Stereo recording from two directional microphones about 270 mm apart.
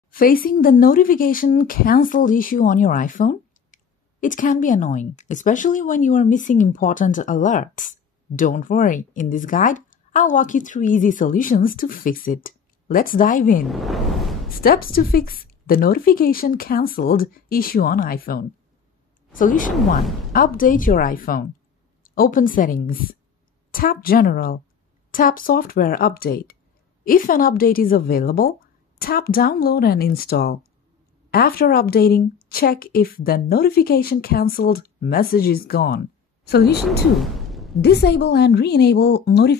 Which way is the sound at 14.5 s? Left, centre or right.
Left.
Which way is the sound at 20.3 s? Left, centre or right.
Left.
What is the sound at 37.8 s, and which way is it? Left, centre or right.
A woman's voice, left.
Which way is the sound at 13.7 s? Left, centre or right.
Centre.